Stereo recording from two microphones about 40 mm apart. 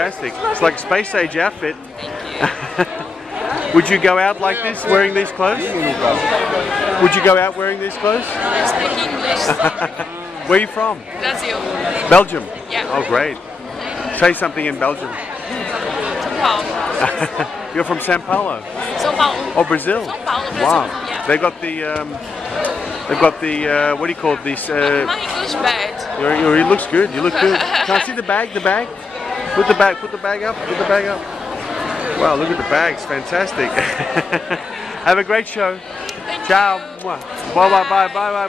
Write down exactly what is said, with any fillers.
Fantastic. It's like a space age outfit. Thank you. Would you go out like this, wearing these clothes? Would you go out wearing these clothes? I speak English. Where are you from? Brazil. Belgium? Yeah. Oh, great. Say something in Belgium. São Paulo. You're from São Paulo? São Paulo. Oh, Brazil? São Paulo, Brazil. Wow. Yeah. They got the, um, they've got the, uh, what do you call it? This, uh, my English bad. You're, you're, it looks good, you look good. Can I see the bag, the bag? Put the bag, put the bag up, put the bag up. Wow, look at the bags, fantastic. Have a great show. Thank Ciao. You. Bye, bye, bye, bye, bye.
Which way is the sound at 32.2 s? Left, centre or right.
Centre.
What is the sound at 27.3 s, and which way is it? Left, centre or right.
Speech, centre.